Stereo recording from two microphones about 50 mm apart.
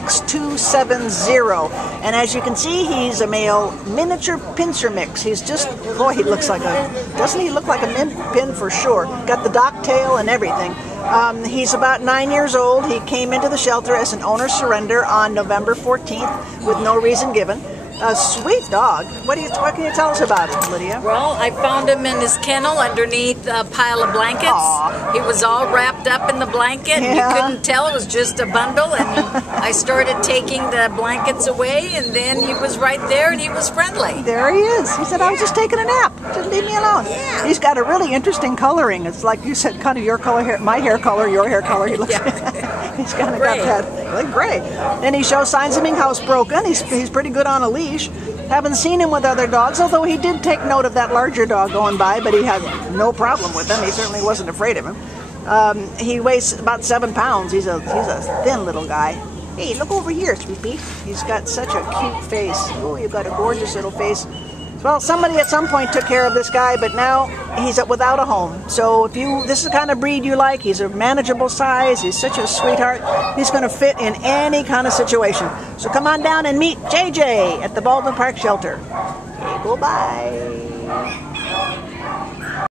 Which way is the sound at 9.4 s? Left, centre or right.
Right.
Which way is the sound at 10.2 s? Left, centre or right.
Centre.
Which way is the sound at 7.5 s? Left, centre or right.
Centre.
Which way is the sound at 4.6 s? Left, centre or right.
Centre.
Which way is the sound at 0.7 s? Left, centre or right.
Centre.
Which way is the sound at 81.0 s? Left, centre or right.
Right.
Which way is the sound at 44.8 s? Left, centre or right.
Centre.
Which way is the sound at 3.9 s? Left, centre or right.
Right.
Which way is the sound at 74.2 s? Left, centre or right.
Centre.